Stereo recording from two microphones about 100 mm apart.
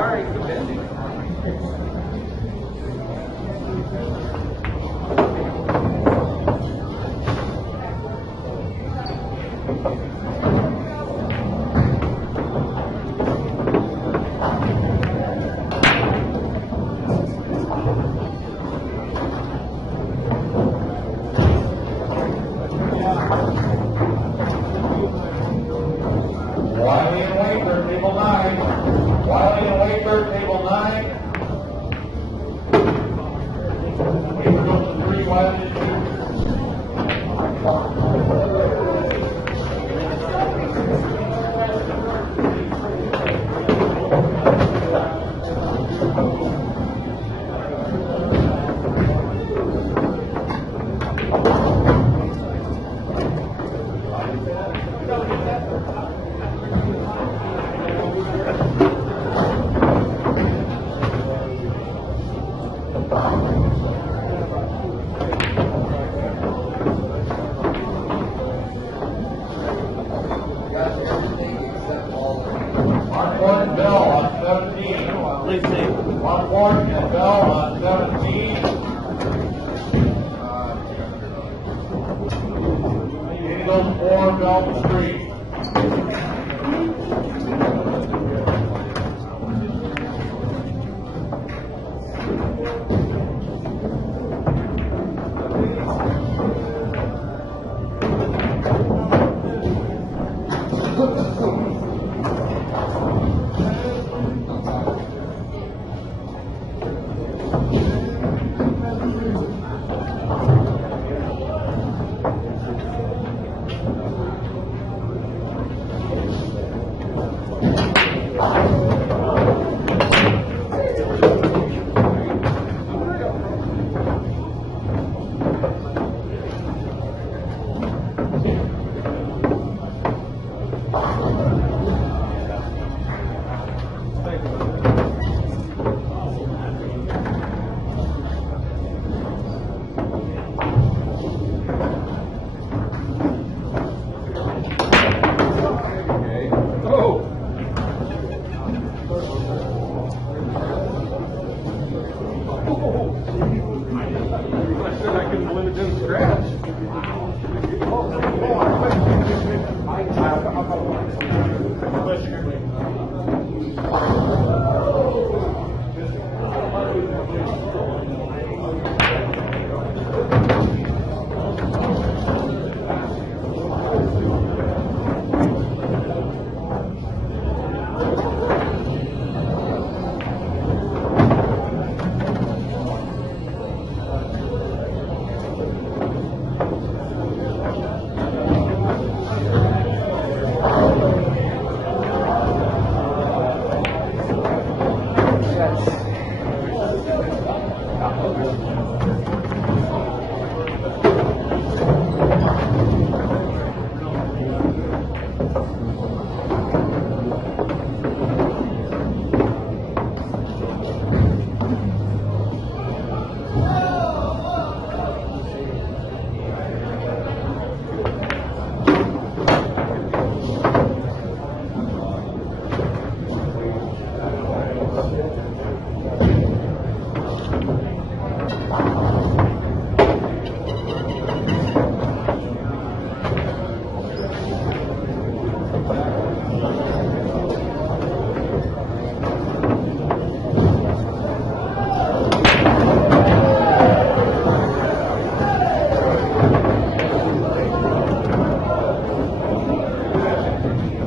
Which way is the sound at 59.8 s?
Centre (ahead or behind).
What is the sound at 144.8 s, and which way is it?
Music, 25° left (ahead or behind).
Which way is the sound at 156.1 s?
10° right (ahead or behind).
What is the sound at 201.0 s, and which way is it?
Cupboard open or close, centre (ahead or behind).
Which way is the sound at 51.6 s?
35° left (ahead or behind).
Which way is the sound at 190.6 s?
50° left (ahead or behind).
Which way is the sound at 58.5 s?
10° left (ahead or behind).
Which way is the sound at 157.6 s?
Centre (ahead or behind).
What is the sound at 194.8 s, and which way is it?
Music, centre (ahead or behind).